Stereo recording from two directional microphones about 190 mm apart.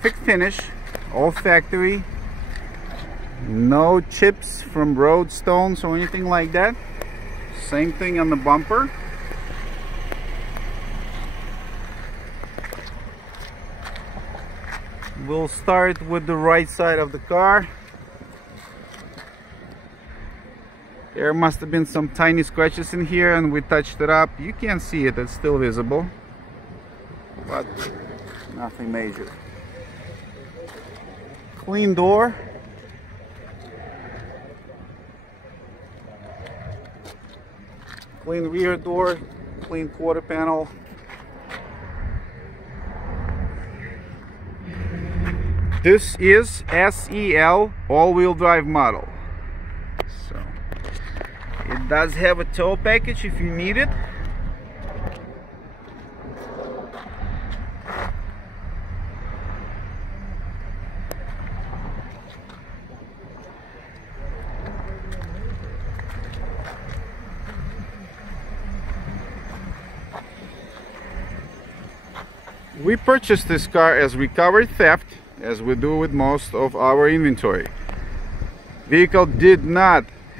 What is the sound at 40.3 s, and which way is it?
Speech, 10° right (ahead or behind).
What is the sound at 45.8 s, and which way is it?
Speech, centre (ahead or behind).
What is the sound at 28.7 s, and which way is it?
Speech, 15° right (ahead or behind).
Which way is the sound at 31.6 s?
20° right (ahead or behind).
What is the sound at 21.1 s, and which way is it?
Speech, 10° right (ahead or behind).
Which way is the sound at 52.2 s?
5° right (ahead or behind).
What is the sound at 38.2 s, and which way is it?
Speech, 10° right (ahead or behind).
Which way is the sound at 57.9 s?
15° left (ahead or behind).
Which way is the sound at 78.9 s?
5° right (ahead or behind).